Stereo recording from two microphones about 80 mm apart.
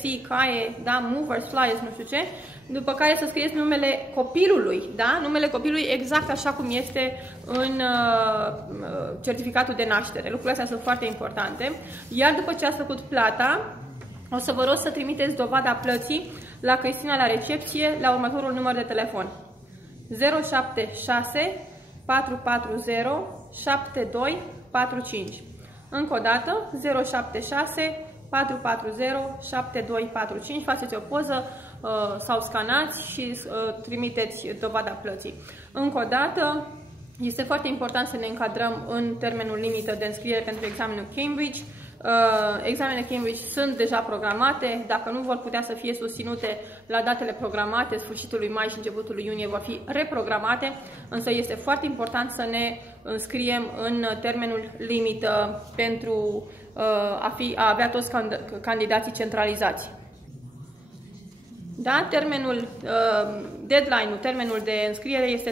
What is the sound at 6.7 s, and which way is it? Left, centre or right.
A woman's voice, right.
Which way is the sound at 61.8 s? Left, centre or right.
Centre.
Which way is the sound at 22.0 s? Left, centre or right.
Right.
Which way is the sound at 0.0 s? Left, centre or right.
Centre.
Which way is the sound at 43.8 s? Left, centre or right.
Right.